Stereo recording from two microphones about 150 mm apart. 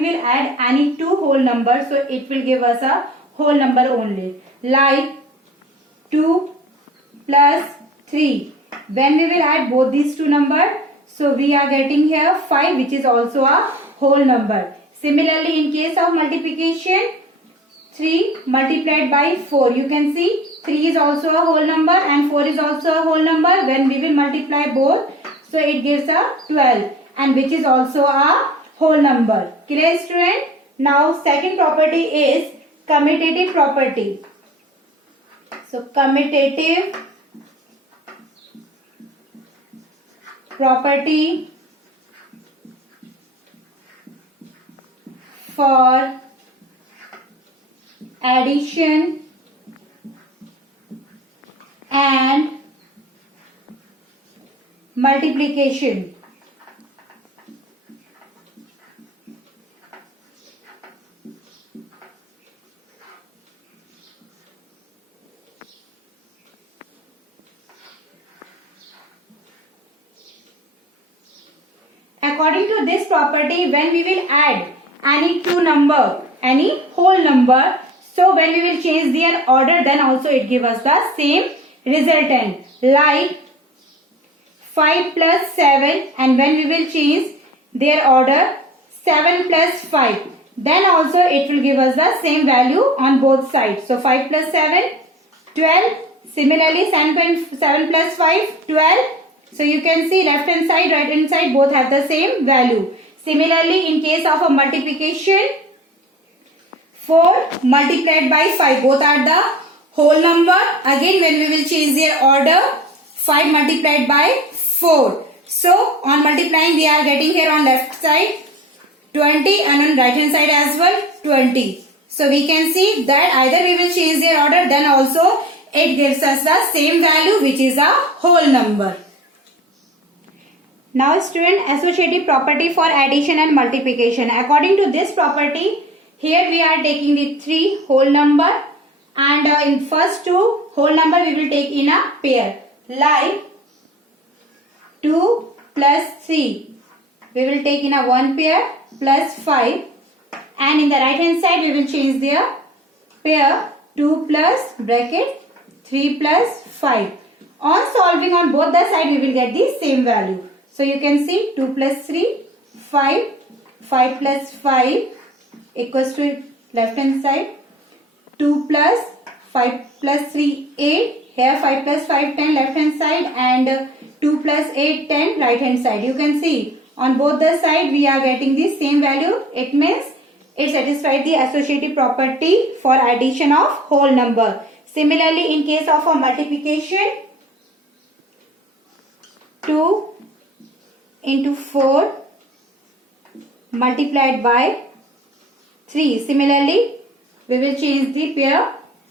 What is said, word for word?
We will add any two whole numbers, so it will give us a whole number only. Like two plus three. When we will add both these two numbers, so we are getting here five, which is also a whole number. Similarly, in case of multiplication, three multiplied by four, you can see three is also a whole number and four is also a whole number. When we will multiply both, so it gives a twelve, and which is also a whole number. Clear, student? Now second property is commutative property. So commutative property for addition and multiplication. According to this property, when we will add any two number, any whole number, so when we will change their order, then also it gives us the same resultant. Like five plus seven, and when we will change their order, seven plus five, then also it will give us the same value on both sides. So five plus seven, twelve. Similarly, seven plus five, twelve. So you can see left hand side, right hand side both have the same value. Similarly, in case of a multiplication, four multiplied by five, both are the whole number. Again, when we will change their order, five multiplied by four. So on multiplying, we are getting here on left side twenty and on right hand side as well twenty. So we can see that either we will change their order, then also it gives us the same value, which is a whole number. Now student, associative property for addition and multiplication. According to this property, here we are taking the three whole number, and uh, in first two whole number we will take in a pair. Like two plus three, we will take in a one pair, plus five, and in the right hand side we will change their pair. Two plus bracket three plus five. On solving on both the side, we will get the same value. So you can see two plus three, five, five plus five equals to left hand side, two plus five plus three, eight, here five plus five, ten left hand side, and two plus eight, ten right hand side. You can see on both the side we are getting the same value. It means it satisfies the associative property for addition of whole number. Similarly, in case of a multiplication, two into four multiplied by three. Similarly, we will change the pair.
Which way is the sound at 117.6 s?
40° right (ahead or behind).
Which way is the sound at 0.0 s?
45° right (ahead or behind).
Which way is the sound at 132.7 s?
60° right (ahead or behind).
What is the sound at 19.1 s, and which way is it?
A woman's voice, 45° right (ahead or behind).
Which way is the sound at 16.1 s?
50° right (ahead or behind).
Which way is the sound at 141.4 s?
40° right (ahead or behind).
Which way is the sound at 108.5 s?
35° right (ahead or behind).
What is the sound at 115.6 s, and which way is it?
A woman's voice, 45° right (ahead or behind).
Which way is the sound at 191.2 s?
50° right (ahead or behind).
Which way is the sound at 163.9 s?
40° right (ahead or behind).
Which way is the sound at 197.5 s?
40° right (ahead or behind).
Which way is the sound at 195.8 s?
55° right (ahead or behind).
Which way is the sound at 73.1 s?
40° right (ahead or behind).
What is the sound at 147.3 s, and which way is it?
A woman's voice, 45° right (ahead or behind).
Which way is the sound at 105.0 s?
50° right (ahead or behind).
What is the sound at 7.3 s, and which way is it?
A woman's voice, 45° right (ahead or behind).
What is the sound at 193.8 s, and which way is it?
A woman's voice, 50° right (ahead or behind).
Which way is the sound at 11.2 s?
50° right (ahead or behind).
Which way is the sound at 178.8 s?
45° right (ahead or behind).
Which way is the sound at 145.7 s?
45° right (ahead or behind).